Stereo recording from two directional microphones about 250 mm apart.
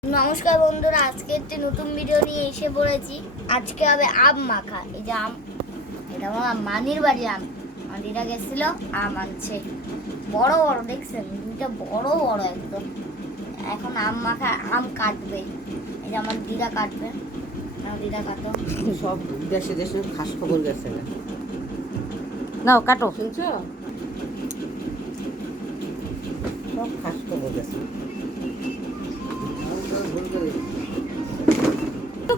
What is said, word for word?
নমস্কার বন্ধুরা, আজকে একটি নতুন ভিডিও নিয়ে এসে পড়েছি। আজকে হবে আম মাখা। এই যে আম, এটা আমার মানির বাড়ি আম। মানিরা গেছিল আম আনছে, বড় বড় দেখছেন, দুইটা বড় বড় একদম। এখন আম মাখা, আম কাটবে। এই যে আমার দিদা কাটবে, আমার দিদা কাটো। সব দেশে দেশে খাস খবর গেছে না, নাও কাটো। শুনছো, সব খাস খবর গেছে।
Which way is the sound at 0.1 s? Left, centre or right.
Left.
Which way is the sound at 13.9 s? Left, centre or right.
Centre.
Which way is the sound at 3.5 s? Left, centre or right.
Left.